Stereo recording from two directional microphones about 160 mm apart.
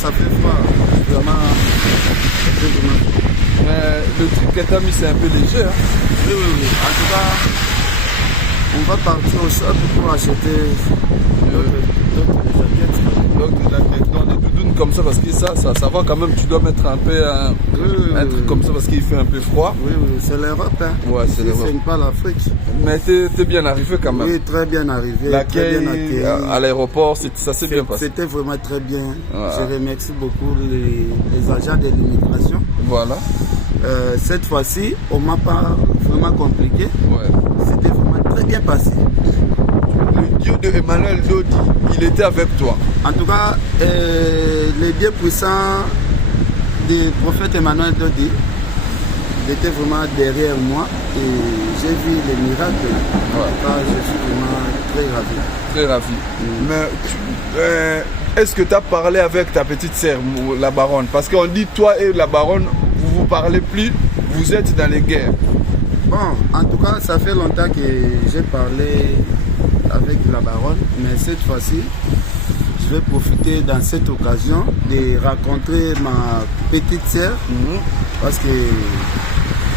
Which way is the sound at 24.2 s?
20° left (ahead or behind).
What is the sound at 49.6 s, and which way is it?
Speech, 20° left (ahead or behind).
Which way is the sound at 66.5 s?
20° left (ahead or behind).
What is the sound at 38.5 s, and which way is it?
Speech, 20° left (ahead or behind).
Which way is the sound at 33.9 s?
20° left (ahead or behind).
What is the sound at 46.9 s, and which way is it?
Speech, 30° left (ahead or behind).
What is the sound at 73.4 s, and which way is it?
Speech, 30° left (ahead or behind).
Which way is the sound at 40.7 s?
5° right (ahead or behind).